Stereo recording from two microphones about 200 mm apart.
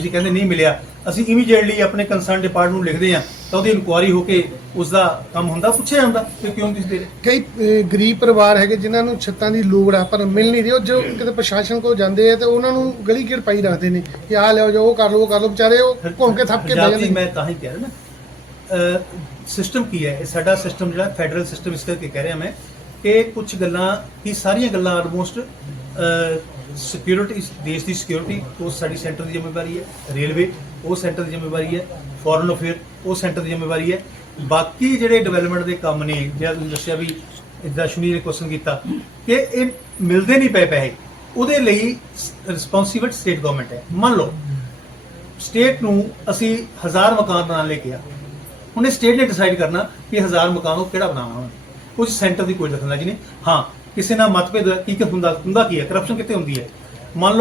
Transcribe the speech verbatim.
ਅਸੀਂ ਕਹਿੰਦੇ ਨਹੀਂ ਮਿਲਿਆ, ਅਸੀਂ ਇਮੀਡੀਏਟਲੀ ਆਪਣੇ ਕੰਸਰਨ ਡਿਪਾਰਟਮੈਂਟ ਨੂੰ ਲਿਖਦੇ ਹਾਂ ਤਾਂ ਉਹਦੀ ਇਨਕੁਆਇਰੀ ਹੋ ਕੇ ਉਸ ਦਾ ਕੰਮ ਹੁੰਦਾ, ਪੁੱਛਿਆ ਜਾਂਦਾ ਕਿ ਕਿਉਂ ਨਹੀਂ ਦੇ ਰਹੇ। ਕਈ ਗਰੀਬ ਪਰਿਵਾਰ ਹੈਗੇ ਜਿਨ੍ਹਾਂ ਨੂੰ ਛੱਤਾਂ ਦੀ ਲੋੜ ਆ ਪਰ ਮਿਲ ਨਹੀਂ ਰਹੀ, ਉਹ ਜੋ ਕਿਤੇ ਪ੍ਰਸ਼ਾਸਨ ਕੋਲ ਜਾਂਦੇ ਆ ਤੇ ਉਹਨਾਂ ਨੂੰ ਗਲੀ ਘੇਰ ਪਾਈ ਰੱਖਦੇ ਨੇ ਕਿ ਆਹ ਲਿਓ ਜੋ ਉਹ ਕਰ ਲਓ ਉਹ ਕਰ ਲਓ, ਵਿਚਾਰੇ ਉਹ ਘੁੰਮ ਕੇ ਥੱਪ ਕੇ ਬਹਿ ਜਾਂਦੇ। ਮੈਂ ਤਾਂ ਹੀ ਕਹਿ ਰਿਹਾ ਨਾ ਸਿਸਟਮ ਕੀ ਹੈ, ਸਾਡਾ ਸਿਸਟਮ ਜਿਹੜਾ ਫੈਡਰਲ ਸਿਸਟਮ, ਇਸ ਕਰਕੇ ਕਹਿ ਰਿਹਾ ਮੈਂ ਕਿ ਕੁਝ ਗੱਲਾਂ ਹੀ ਸਾਰੀਆਂ ਗੱਲਾਂ ਆਲਮੋਸਟ ਸਿਕਿਉਰਿਟੀ, ਦੇਸ਼ ਦੀ ਸਿਕਿਉਰਿਟੀ ਉਹ ਸਾਡੀ ਸੈਂਟਰ ਦੀ ਜ਼ਿੰਮੇਵਾਰੀ ਹੈ, ਰੇਲਵੇ ਉਹ ਸੈਂਟਰ ਦੀ ਜ਼ਿੰਮੇਵਾਰੀ ਹੈ, ਫੋਰਨ ਅਫੇਅਰ ਉਹ ਸੈਂਟਰ ਦੀ ਜ਼ਿੰਮੇਵਾਰੀ ਹੈ। ਬਾਕੀ ਜਿਹੜੇ ਡਿਵੈਲਪਮੈਂਟ ਦੇ ਕੰਮ ਨੇ, ਜਿਹੜਾ ਤੁਸੀਂ ਦੱਸਿਆ ਵੀ ਦਸ਼ਮੀ ਨੇ ਕੁਐਸਚਨ ਕੀਤਾ ਕਿ ਇਹ ਮਿਲਦੇ ਨਹੀਂ ਪਏ ਪੈਸੇ, ਉਹਦੇ ਲਈ ਰਿਸਪੌਂਸੀਬਲ ਸਟੇਟ ਗਵਰਨਮੈਂਟ ਹੈ। ਮੰਨ ਲਓ ਸਟੇਟ ਨੂੰ ਅਸੀਂ ਹਜ਼ਾਰ ਮਕਾਨ ਬਣਾਉਣ ਲਈ ਕਿਹਾ, ਉਹਨੇ ਸਟੇਟ ਨੇ ਡਿਸਾਈਡ ਕਰਨਾ ਕਿ ਹਜ਼ਾਰ ਮਕਾਨ ਉਹ ਕਿਹੜਾ ਬਣਾਉਣਾ ਹੋਣਾ, ਕੁਝ ਸੈਂਟਰ ਦੀ ਕੋਈ ਦਖਲਅੰਦਾਜ਼ੀ ਨਹੀਂ। ਹਾਂ ਕਿਸੇ ਨਾਲ ਮਤਭੇਦ ਕੀ ਕੀ ਹੁੰਦਾ ਹੁੰਦਾ ਕੀ ਹੈ, ਕਰਪਸ਼ਨ ਕਿੱਥੇ ਹੁੰਦੀ ਹੈ। ਮੰਨ ਲਓ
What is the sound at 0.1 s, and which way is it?
Speech, centre (ahead or behind).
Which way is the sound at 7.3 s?
20° right (ahead or behind).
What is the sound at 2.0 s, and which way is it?
Speech, 5° left (ahead or behind).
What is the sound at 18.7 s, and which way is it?
Speech, centre (ahead or behind).